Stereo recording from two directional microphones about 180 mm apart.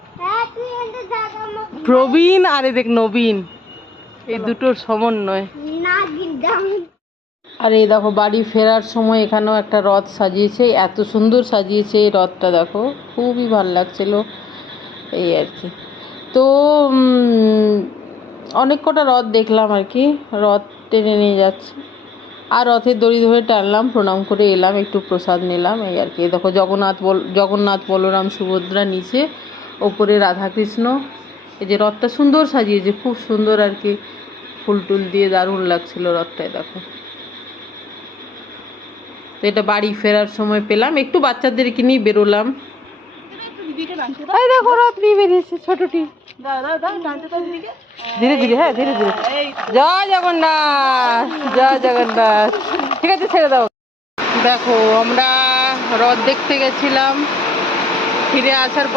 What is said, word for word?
প্রবীণ আর এ দেখ নবীন, এই দুটোর সমন্বয়। আর এই দেখো বাড়ি ফেরার সময় এখানেও একটা রথ সাজিয়েছে, এত সুন্দর সাজিয়েছে এই রথটা, দেখো খুবই ভালো লাগছিল এই আর কি। তো অনেক কটা রথ দেখলাম আর কি, রথ টেনে নিয়ে যাচ্ছে আর রথের দড়ি ধরে টানলাম, প্রণাম করে এলাম, একটু প্রসাদ নিলাম এই আর কি। দেখো জগন্নাথ বল জগন্নাথ বলরাম সুভদ্রা নিচে, ওপরে রাধাকৃষ্ণ। এই যে রথটা সুন্দর সাজিয়েছে, খুব সুন্দর আর কি, ফুল টুল দিয়ে দারুণ লাগছিল রথটায় দেখো। তো এটা বাড়ি ফেরার সময় পেলাম, একটু বাচ্চাদেরকে নিয়ে বেরোলাম। এই দেখো রথ নিয়ে বেরিয়েছে ছোটটি, ধীরে ধীরে, হ্যাঁ ধীরে ধীরে। জয় জগন্নাথ, জয় জগন্নাথ। ঠিক আছে ছেড়ে দাও। দেখো আমরা রথ দেখতে গেছিলাম, ফিরে আসার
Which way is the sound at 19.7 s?
30° left (ahead or behind).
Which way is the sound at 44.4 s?
5° right (ahead or behind).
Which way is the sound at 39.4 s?
25° left (ahead or behind).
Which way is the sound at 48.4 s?
5° right (ahead or behind).